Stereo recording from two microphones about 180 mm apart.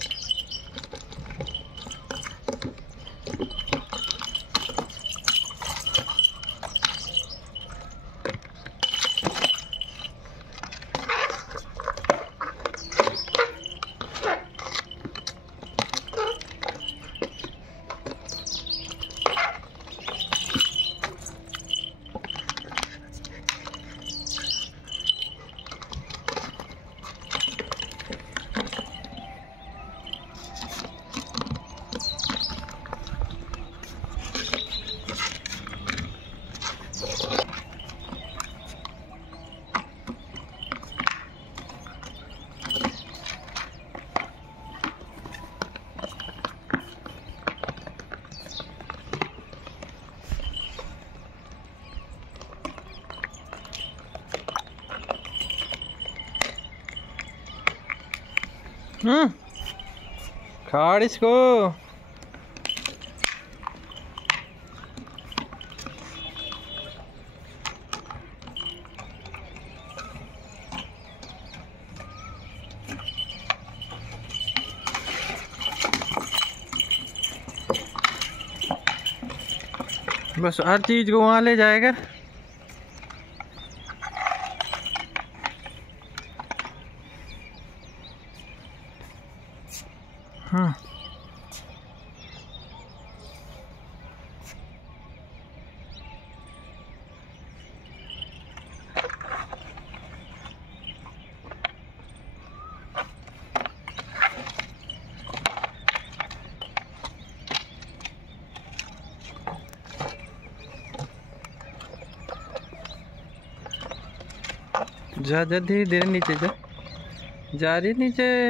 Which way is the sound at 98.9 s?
25° right (ahead or behind).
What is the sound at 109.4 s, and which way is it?
Mechanisms, 25° right (ahead or behind).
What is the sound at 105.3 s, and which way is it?
Horse, 30° right (ahead or behind).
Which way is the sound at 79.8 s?
10° right (ahead or behind).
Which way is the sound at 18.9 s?
10° right (ahead or behind).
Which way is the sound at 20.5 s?
5° right (ahead or behind).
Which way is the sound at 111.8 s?
25° right (ahead or behind).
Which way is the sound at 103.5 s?
25° right (ahead or behind).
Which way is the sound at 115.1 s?
Centre (ahead or behind).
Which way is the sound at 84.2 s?
15° right (ahead or behind).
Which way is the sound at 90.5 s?
15° left (ahead or behind).